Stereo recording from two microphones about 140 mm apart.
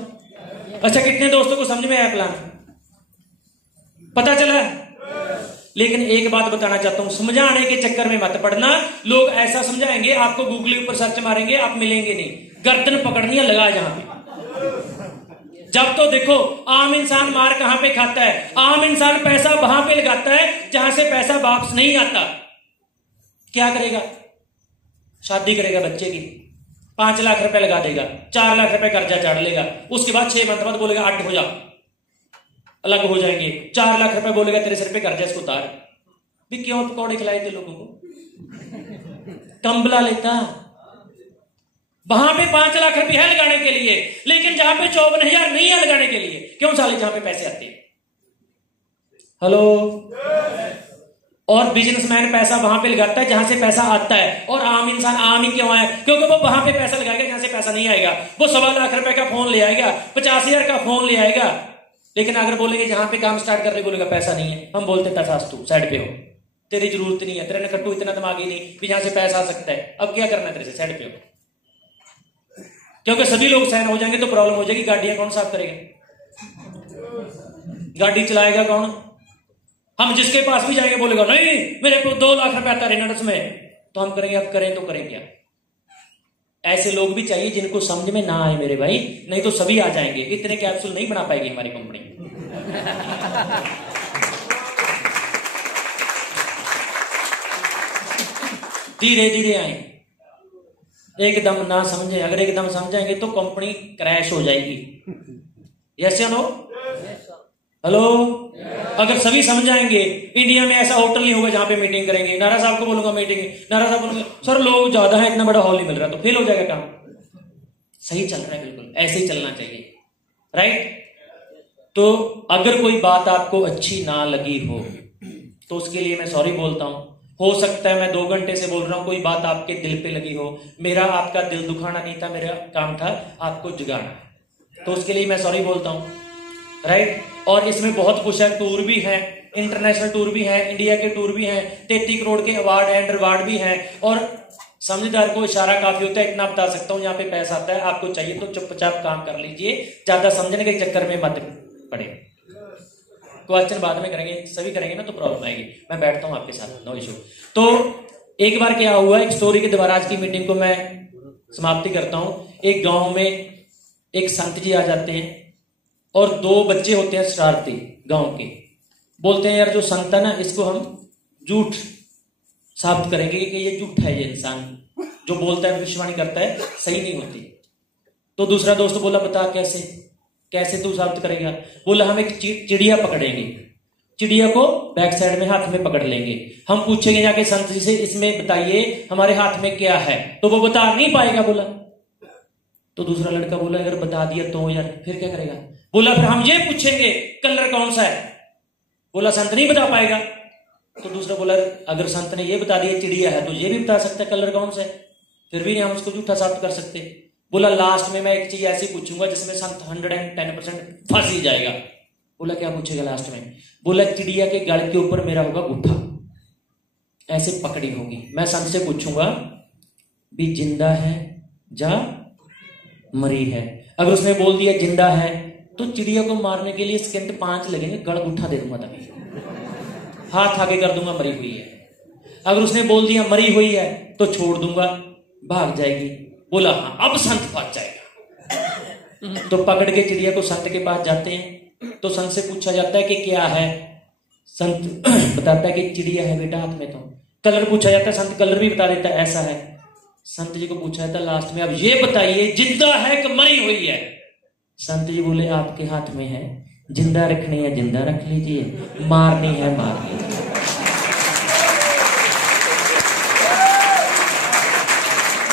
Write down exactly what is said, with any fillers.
अच्छा, कितने दोस्तों को समझ में आया प्लान? पता चला? लेकिन एक बात बताना चाहता हूं, समझाने के चक्कर में मत पड़ना। लोग ऐसा समझाएंगे, आपको गूगल के ऊपर सर्च मारेंगे, आप मिलेंगे नहीं। गर्दन पकड़नी है, लगा जहां पे। जब तो देखो, आम इंसान मार कहां पे खाता है? आम इंसान पैसा वहां पे लगाता है जहां से पैसा वापस नहीं आता। क्या करेगा? शादी करेगा बच्चे की, पांच लाख रुपए लगा देगा, चार लाख रुपए कर्जा चढ़ लेगा, उसके बाद छह मंथ बाद बोलेगा अट हो जा, अलग हो जाएंगे। चार लाख रुपए बोलेगा तेरे सिर पे कर्जा, इसको उतार। भी क्यों पकौड़े खिलाए थे लोगों को? कंबला लेता। वहां पे पांच लाख रुपए है लगाने के लिए, लेकिन जहां पे चौवन हजार नहीं है लगाने के लिए। क्यों साले? जहां पे पैसे आते हैं। हेलो। और बिजनेसमैन पैसा वहां पे लगाता है जहां से पैसा आता है, और आम इंसान आम ही क्यों आया? क्योंकि वो वहां पे पैसा लगाएगा जहां से पैसा नहीं आएगा। वो सवा लाख रुपए का फोन ले आएगा, पचास हजार का फोन ले आएगा, लेकिन अगर बोलेंगे जहां पे काम स्टार्ट करने बोलेगा पैसा नहीं है, हम बोलते तथास्तु, साइड पे हो, तेरी जरूरत नहीं है, तेरे नकट्टू इतना दिमाग ही नहीं कि जहां से पैसा आ सकता है, अब क्या करना है तेरे से, साइड पे हो। क्योंकि सभी लोग सहन हो जाएंगे तो प्रॉब्लम हो जाएगी। गाड़ियां कौन साफ करेगा? गाड़ी चलाएगा कौन? हम जिसके पास भी जाएंगे बोलेगा नहीं मेरे को दो लाख रुपए आता रेनट्स में, तो हम करेंगे, अब करें तो करें क्या? ऐसे लोग भी चाहिए जिनको समझ में ना आए मेरे भाई, नहीं तो सभी आ जाएंगे। इतने कैप्सूल नहीं बना पाएगी हमारी कंपनी। धीरे धीरे आए, एकदम ना समझे। अगर एकदम समझेंगे तो कंपनी क्रैश हो जाएगी। यस या नो? हेलो। अगर सभी समझाएंगे, इंडिया में ऐसा होटल नहीं होगा जहां पे मीटिंग करेंगे। नारा साहब को बोलूंगा मीटिंग, नारा साहब बोलूंगा सर लोग ज्यादा है, इतना बड़ा हॉल नहीं मिल रहा, तो फेल हो जाएगा काम। सही चल रहा है, बिल्कुल ऐसे ही चलना चाहिए, राइट? तो अगर कोई बात आपको अच्छी ना लगी हो तो उसके लिए मैं सॉरी बोलता हूं। हो सकता है मैं दो घंटे से बोल रहा हूं, कोई बात आपके दिल पे लगी हो। मेरा आपका दिल दुखाना नहीं था, मेरा काम था आपको जगाना, तो उसके लिए मैं सॉरी बोलता हूं, राइट? और इसमें बहुत कुछ है, टूर भी है, इंटरनेशनल टूर भी है, इंडिया के टूर भी हैं, तैतीस करोड़ के अवार्ड एंड रिवार्ड भी हैं। और समझदार को इशारा काफी होता है, इतना बता सकता हूं, यहाँ पे पैसा आता है, आपको चाहिए तो चुपचाप काम कर लीजिए, ज्यादा समझने के चक्कर में मत पड़े। क्वेश्चन बाद में करेंगे, सभी करेंगे ना तो प्रॉब्लम आएगी। मैं बैठता हूं आपके साथ, नो इशू। तो एक बार क्या हुआ, एक स्टोरी के द्वारा आज की मीटिंग को मैं समाप्ति करता हूं। एक गांव में एक संत जी आ जाते हैं और दो बच्चे होते हैं शरारती गांव के। बोलते हैं यार जो संत है ना, इसको हम झूठ साबित करेंगे कि ये झूठ है, ये इंसान जो बोलता है भविष्यवाणी करता है सही नहीं होती। तो दूसरा दोस्त बोला बता कैसे कैसे तू साबित करेगा? बोला हम एक चिड़िया पकड़ेंगे, चिड़िया को बैक साइड में हाथ में पकड़ लेंगे, हम पूछेंगे जाके संत जी से इसमें बताइए हमारे हाथ में क्या है, तो वो बता नहीं पाएगा। बोला तो दूसरा लड़का बोला अगर बता दिया तो यार फिर क्या करेगा? बोला फिर हम ये पूछेंगे कलर कौन सा है। बोला संत नहीं बता पाएगा। तो दूसरा बोला अगर संत ने ये बता दिया चिड़िया है तो ये भी बता सकता है कलर कौन सा है, फिर भी नहीं हम उसको झूठा साबित कर सकते। बोला लास्ट में मैं एक चीज ऐसी पूछूंगा जिसमें संत हंड्रेड एंड टेन परसेंट फंस ही जाएगा। बोला क्या पूछेगा लास्ट में? बोला चिड़िया के गल के ऊपर मेरा होगा गुठा, ऐसे पकड़ी होगी, मैं संत से पूछूंगा भी जिंदा है या मरी है। अगर उसने बोल दिया जिंदा है तो चिड़िया को मारने के लिए इसके अंदर पांच लगेंगे, गड़ गुठा दे दूंगा, तभी हाथ आगे कर दूंगा मरी हुई है। अगर उसने बोल दिया मरी हुई है तो छोड़ दूंगा, भाग जाएगी। बोला हाँ अब संत भाग जाएगा। तो पकड़ के चिड़िया को संत के पास जाते हैं तो संत से पूछा जाता है कि क्या है। संत बताता है कि चिड़िया है बेटा हाथ में। तो कलर पूछा जाता है, संत कलर भी बता देता है ऐसा है। संत जी को पूछा जाता है लास्ट में अब ये बताइए जिंदा है कि मरी हुई है। संत जी बोले आपके हाथ में है, जिंदा रखनी है जिंदा रख लीजिए, मारनी है मार लीजिए।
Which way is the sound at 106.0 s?
40° left (ahead or behind).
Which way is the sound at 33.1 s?
40° left (ahead or behind).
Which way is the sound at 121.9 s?
40° left (ahead or behind).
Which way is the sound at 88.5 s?
40° left (ahead or behind).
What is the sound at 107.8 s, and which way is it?
A man's voice, 40° left (ahead or behind).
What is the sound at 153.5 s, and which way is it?
Speech, 40° left (ahead or behind).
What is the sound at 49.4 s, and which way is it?
A man's voice, 40° left (ahead or behind).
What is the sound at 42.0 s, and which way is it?
A woman's voice, 40° left (ahead or behind).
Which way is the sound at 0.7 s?
40° left (ahead or behind).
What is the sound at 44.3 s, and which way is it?
A man's voice, 40° left (ahead or behind).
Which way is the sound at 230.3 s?
40° left (ahead or behind).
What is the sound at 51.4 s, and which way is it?
A man's voice, 40° left (ahead or behind).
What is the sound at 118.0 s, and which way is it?
A man's voice, 40° left (ahead or behind).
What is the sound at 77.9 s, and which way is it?
A man's voice, 40° left (ahead or behind).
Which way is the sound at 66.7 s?
40° left (ahead or behind).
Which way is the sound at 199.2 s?
40° left (ahead or behind).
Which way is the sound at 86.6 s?
40° left (ahead or behind).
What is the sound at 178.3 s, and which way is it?
A man's voice, 40° left (ahead or behind).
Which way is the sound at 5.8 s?
40° left (ahead or behind).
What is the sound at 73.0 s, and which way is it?
A man's voice, 40° left (ahead or behind).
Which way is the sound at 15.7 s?
40° left (ahead or behind).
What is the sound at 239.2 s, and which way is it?
A woman's voice, 40° left (ahead or behind).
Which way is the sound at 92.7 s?
90° left.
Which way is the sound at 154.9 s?
40° left (ahead or behind).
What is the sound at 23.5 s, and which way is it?
A woman's voice, 40° left (ahead or behind).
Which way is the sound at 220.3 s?
40° left (ahead or behind).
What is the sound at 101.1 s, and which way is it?
A man's voice, 40° left (ahead or behind).